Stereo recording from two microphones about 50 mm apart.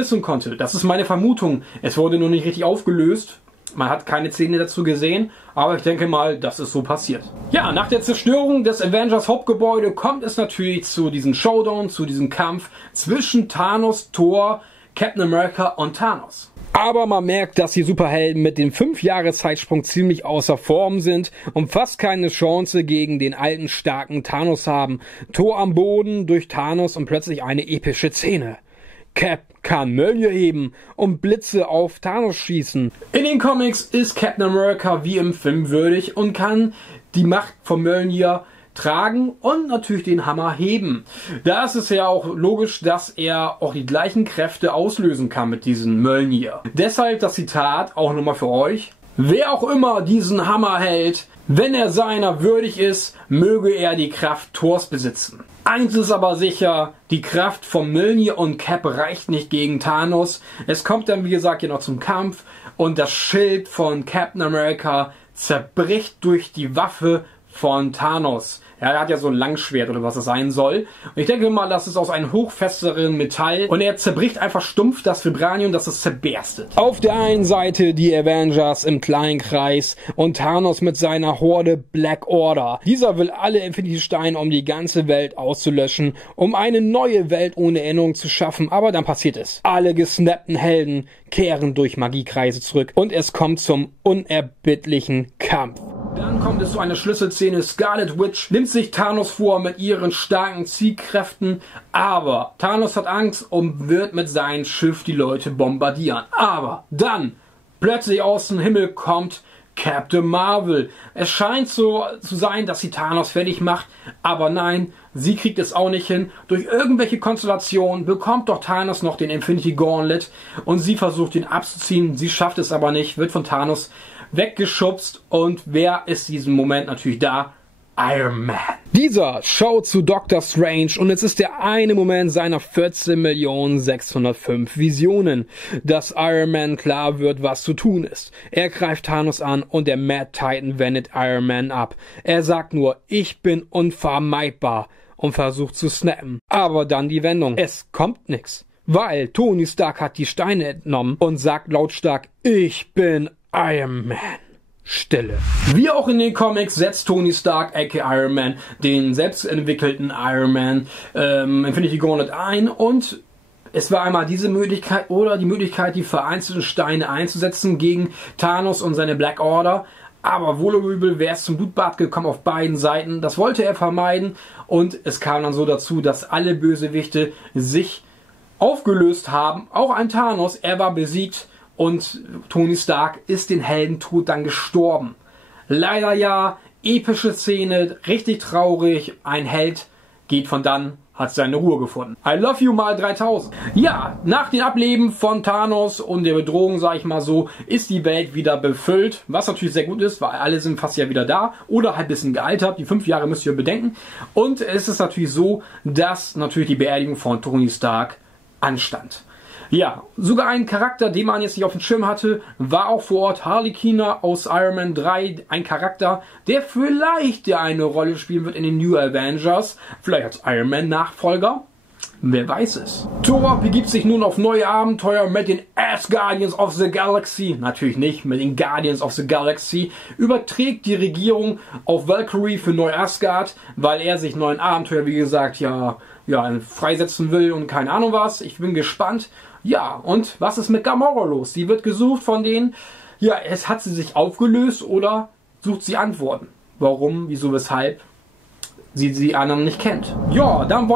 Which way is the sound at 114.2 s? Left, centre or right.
Right.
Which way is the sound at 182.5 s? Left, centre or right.
Right.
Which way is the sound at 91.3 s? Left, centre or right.
Right.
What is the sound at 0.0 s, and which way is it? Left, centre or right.
Speech, right.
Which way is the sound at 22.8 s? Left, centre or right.
Right.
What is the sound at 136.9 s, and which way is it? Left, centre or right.
Speech, right.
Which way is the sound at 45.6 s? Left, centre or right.
Right.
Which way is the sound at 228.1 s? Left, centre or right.
Right.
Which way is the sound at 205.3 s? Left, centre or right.
Right.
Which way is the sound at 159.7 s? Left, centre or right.
Right.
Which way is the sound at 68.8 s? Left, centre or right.
Right.